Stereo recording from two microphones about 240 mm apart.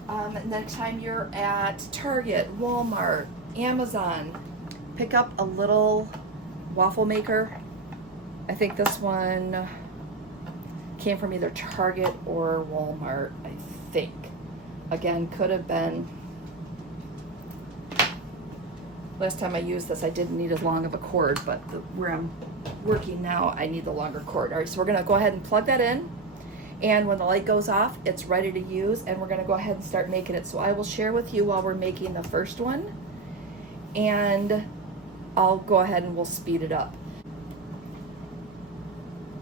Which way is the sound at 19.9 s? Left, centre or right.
Right.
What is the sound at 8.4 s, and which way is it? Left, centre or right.
Speech, right.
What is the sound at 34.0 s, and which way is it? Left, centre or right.
A woman's voice, right.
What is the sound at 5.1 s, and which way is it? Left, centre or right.
Speech, right.